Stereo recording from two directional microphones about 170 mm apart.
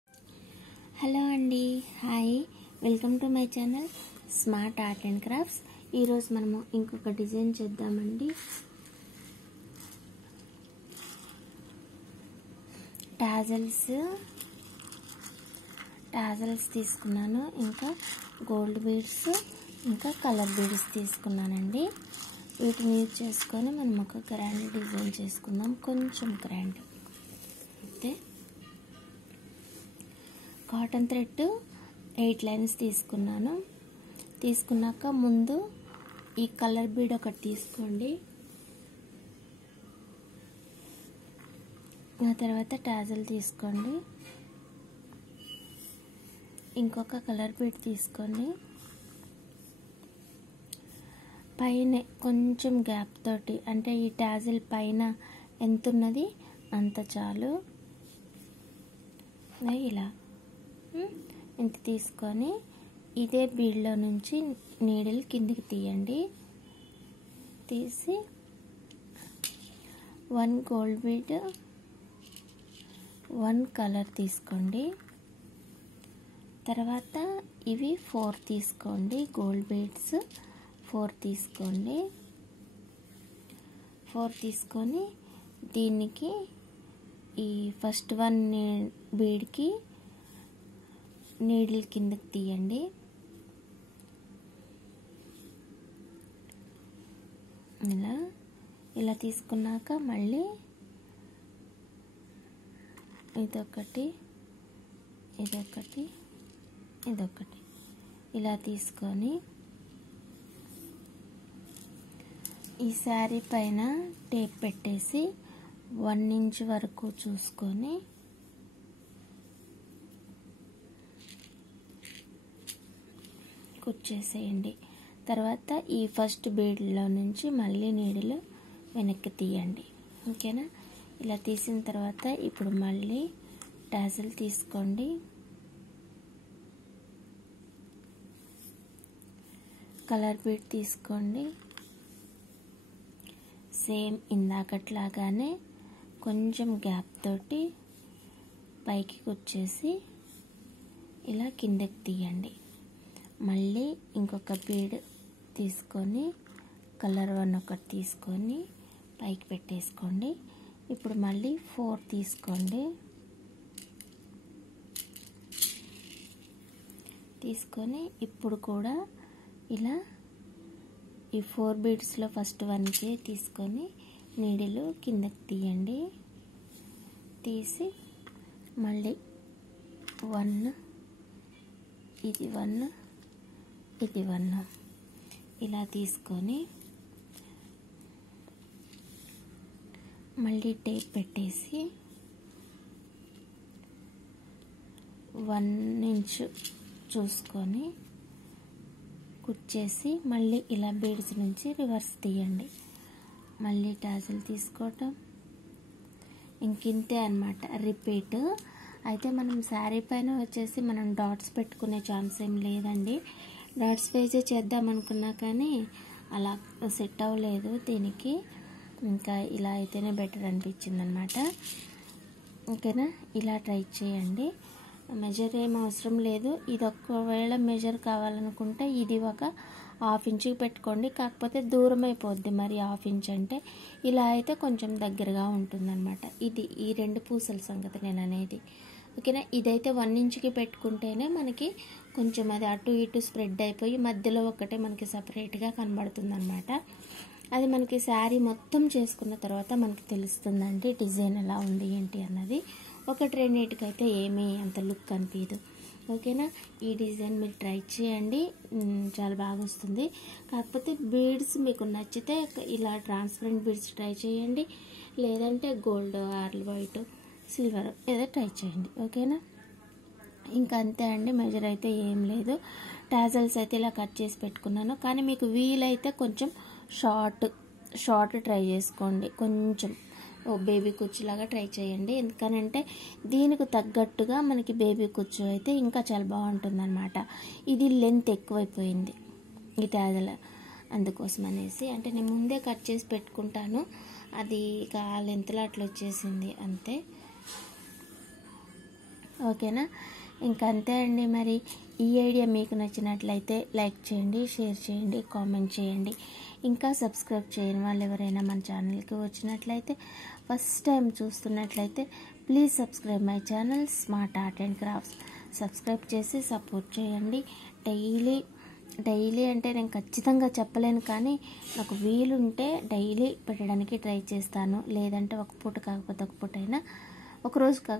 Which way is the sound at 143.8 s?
35° left (ahead or behind).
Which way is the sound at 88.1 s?
25° left (ahead or behind).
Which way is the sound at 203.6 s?
25° left (ahead or behind).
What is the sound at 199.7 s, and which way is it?
A woman's voice, 30° left (ahead or behind).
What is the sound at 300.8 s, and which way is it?
Speech, 20° left (ahead or behind).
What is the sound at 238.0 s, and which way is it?
Speech, 40° left (ahead or behind).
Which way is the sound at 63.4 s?
35° left (ahead or behind).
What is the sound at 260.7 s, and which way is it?
A woman's voice, 35° left (ahead or behind).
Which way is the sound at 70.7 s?
25° left (ahead or behind).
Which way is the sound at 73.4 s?
25° left (ahead or behind).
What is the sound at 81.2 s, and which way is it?
Speech, 30° left (ahead or behind).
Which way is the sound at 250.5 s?
25° left (ahead or behind).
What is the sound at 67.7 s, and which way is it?
A woman's voice, 35° left (ahead or behind).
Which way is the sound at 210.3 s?
Centre (ahead or behind).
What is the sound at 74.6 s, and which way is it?
Speech, 35° left (ahead or behind).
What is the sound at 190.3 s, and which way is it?
A woman's voice, 25° left (ahead or behind).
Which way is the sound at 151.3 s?
35° left (ahead or behind).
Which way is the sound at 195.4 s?
30° left (ahead or behind).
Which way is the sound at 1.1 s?
35° left (ahead or behind).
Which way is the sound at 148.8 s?
35° left (ahead or behind).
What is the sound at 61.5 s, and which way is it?
A woman's voice, 30° left (ahead or behind).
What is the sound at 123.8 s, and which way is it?
Speech, 35° left (ahead or behind).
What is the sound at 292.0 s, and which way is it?
Speech, 40° left (ahead or behind).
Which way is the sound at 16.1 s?
30° left (ahead or behind).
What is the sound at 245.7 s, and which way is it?
Speech, 45° left (ahead or behind).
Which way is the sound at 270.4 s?
30° left (ahead or behind).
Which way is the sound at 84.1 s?
35° left (ahead or behind).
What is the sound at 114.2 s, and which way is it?
A woman's voice, 35° left (ahead or behind).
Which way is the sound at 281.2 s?
65° left (ahead or behind).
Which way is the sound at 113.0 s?
20° left (ahead or behind).